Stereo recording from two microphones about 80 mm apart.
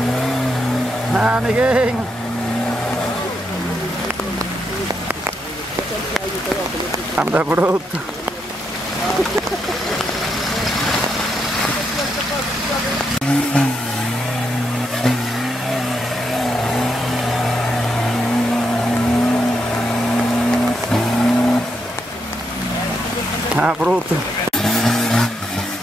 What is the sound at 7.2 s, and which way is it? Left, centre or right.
Speech, right.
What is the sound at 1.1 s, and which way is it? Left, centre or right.
Music, centre.